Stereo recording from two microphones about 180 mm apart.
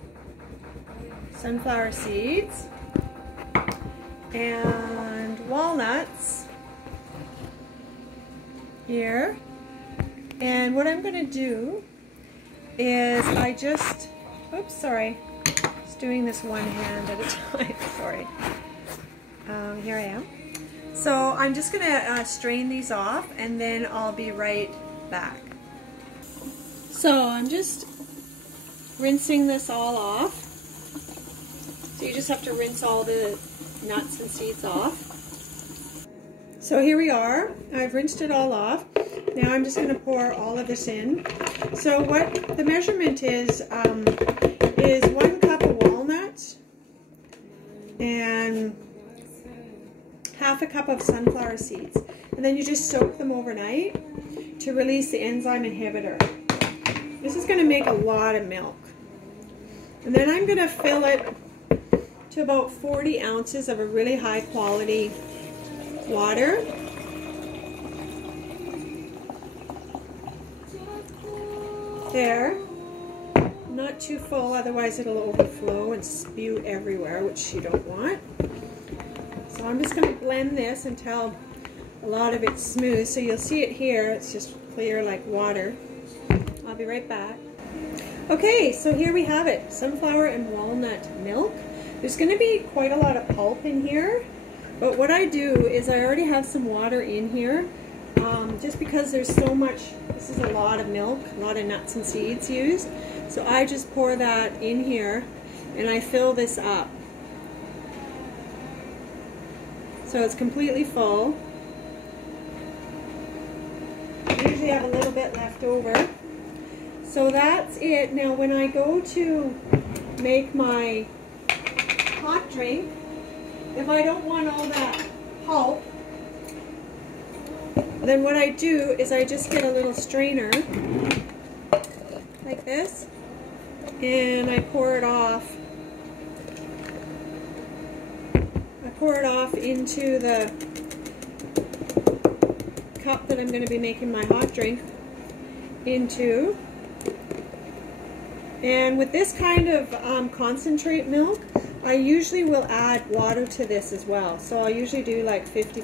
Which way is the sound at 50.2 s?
55° right (ahead or behind).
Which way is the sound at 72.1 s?
55° right (ahead or behind).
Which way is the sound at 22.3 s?
20° right (ahead or behind).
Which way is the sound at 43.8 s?
30° right (ahead or behind).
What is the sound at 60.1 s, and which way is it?
A woman's voice, 55° right (ahead or behind).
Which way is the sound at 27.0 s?
55° right (ahead or behind).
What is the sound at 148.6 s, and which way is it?
Speech, 65° right (ahead or behind).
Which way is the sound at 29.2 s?
50° right (ahead or behind).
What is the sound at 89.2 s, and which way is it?
A woman's voice, 50° right (ahead or behind).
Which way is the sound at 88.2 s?
55° right (ahead or behind).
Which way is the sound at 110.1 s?
60° right (ahead or behind).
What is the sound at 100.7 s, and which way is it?
A woman's voice, 55° right (ahead or behind).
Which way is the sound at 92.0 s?
50° right (ahead or behind).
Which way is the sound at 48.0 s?
55° right (ahead or behind).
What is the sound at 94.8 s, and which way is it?
A woman's voice, 50° right (ahead or behind).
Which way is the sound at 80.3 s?
55° right (ahead or behind).